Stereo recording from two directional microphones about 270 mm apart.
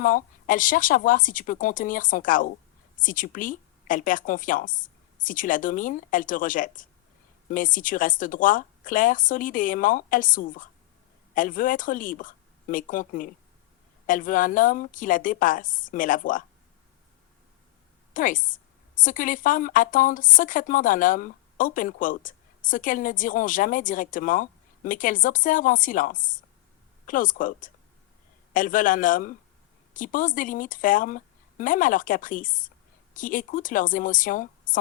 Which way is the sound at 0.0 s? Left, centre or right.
Left.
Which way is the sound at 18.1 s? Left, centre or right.
Left.